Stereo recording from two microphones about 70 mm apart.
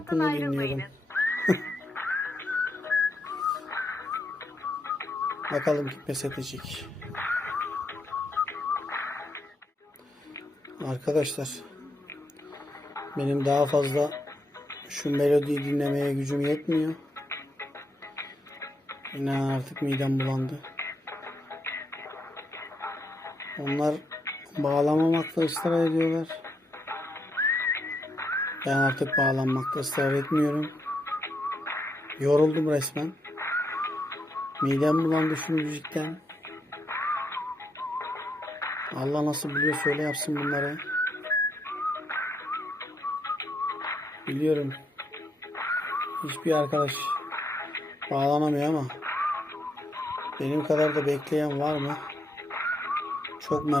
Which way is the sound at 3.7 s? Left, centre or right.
Left.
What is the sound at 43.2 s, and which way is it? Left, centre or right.
Music, left.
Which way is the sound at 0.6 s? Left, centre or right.
Left.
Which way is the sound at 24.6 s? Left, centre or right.
Left.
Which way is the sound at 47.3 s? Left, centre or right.
Left.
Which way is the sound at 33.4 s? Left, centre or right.
Left.